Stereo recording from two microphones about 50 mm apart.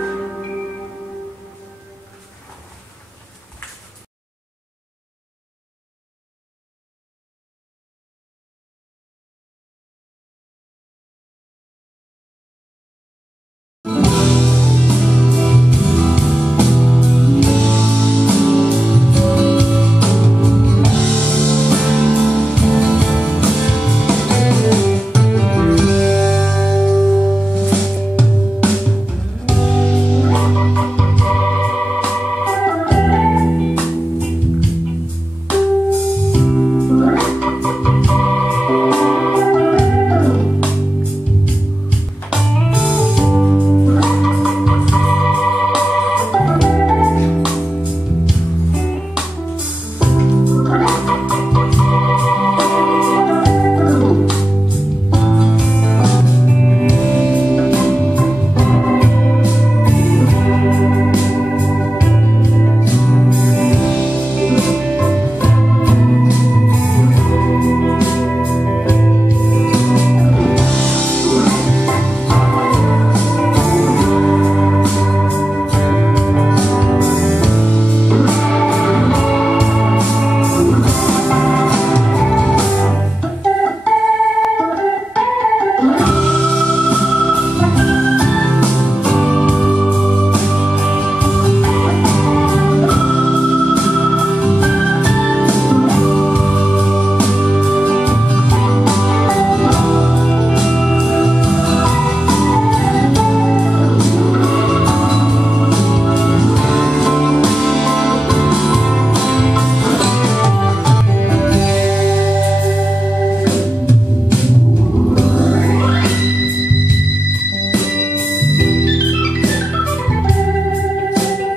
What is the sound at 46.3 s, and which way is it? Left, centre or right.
Organ, centre.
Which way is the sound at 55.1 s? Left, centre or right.
Centre.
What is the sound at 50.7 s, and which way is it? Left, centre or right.
Organ, centre.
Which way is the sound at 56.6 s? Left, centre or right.
Centre.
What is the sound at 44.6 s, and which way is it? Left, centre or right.
Organ, centre.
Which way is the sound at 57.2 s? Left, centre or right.
Right.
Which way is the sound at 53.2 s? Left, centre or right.
Centre.